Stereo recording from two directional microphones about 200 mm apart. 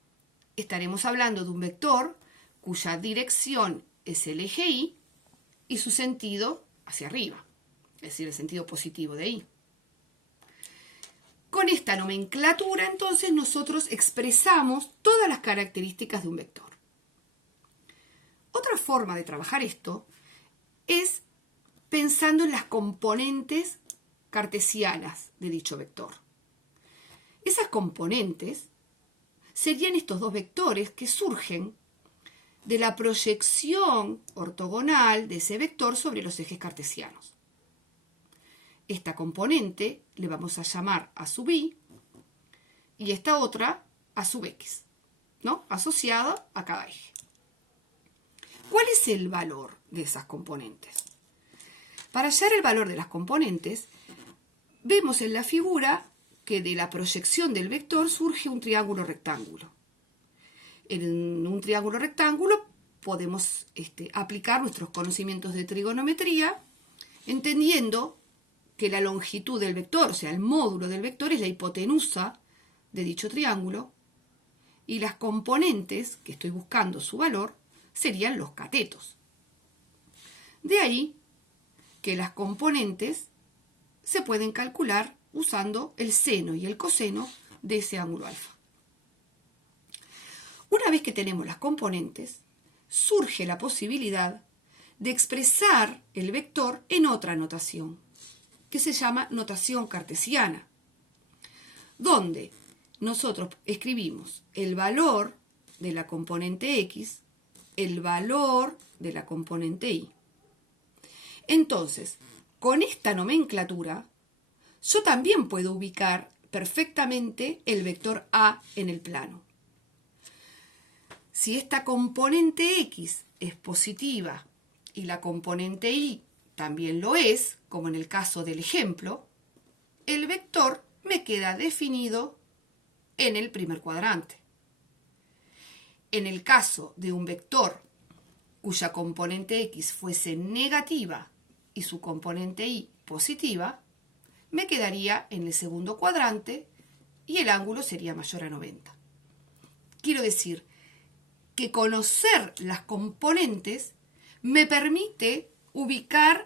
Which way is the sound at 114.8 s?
40° right (ahead or behind).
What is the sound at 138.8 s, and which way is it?
Speech, 45° right (ahead or behind).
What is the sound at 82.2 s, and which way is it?
Speech, 35° right (ahead or behind).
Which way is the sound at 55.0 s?
35° right (ahead or behind).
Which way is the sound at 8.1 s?
40° right (ahead or behind).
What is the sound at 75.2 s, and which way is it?
Speech, 35° right (ahead or behind).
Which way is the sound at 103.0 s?
35° right (ahead or behind).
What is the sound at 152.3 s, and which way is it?
Speech, 45° right (ahead or behind).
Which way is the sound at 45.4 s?
35° right (ahead or behind).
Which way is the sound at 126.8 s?
45° right (ahead or behind).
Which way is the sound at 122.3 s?
45° right (ahead or behind).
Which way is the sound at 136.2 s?
45° right (ahead or behind).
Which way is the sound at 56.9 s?
35° right (ahead or behind).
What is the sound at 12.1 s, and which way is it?
Speech, 40° right (ahead or behind).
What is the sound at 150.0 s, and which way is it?
Speech, 40° right (ahead or behind).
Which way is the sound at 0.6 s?
40° right (ahead or behind).